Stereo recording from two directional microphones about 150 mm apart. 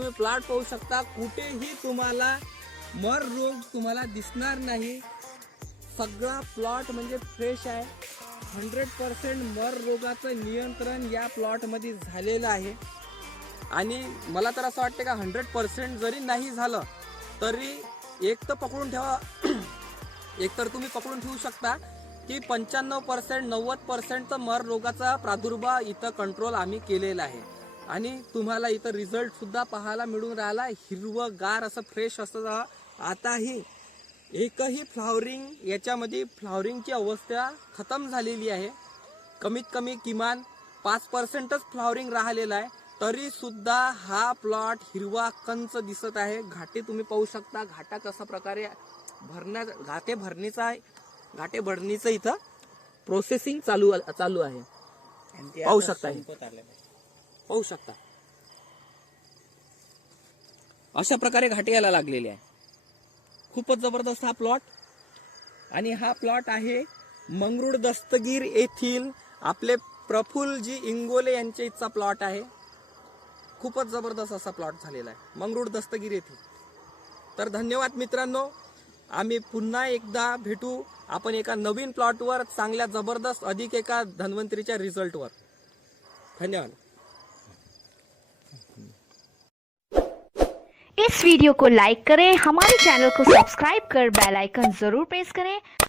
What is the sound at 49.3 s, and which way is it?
Speech, 10° left (ahead or behind).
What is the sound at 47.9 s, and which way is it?
Speech, 10° left (ahead or behind).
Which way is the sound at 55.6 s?
15° right (ahead or behind).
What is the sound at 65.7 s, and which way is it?
Speech, 70° left (ahead or behind).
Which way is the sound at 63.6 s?
50° left (ahead or behind).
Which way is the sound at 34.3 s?
40° left (ahead or behind).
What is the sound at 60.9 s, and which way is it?
Speech, 40° left (ahead or behind).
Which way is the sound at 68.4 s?
Centre (ahead or behind).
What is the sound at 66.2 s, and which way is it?
Speech, 90° left.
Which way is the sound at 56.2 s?
40° left (ahead or behind).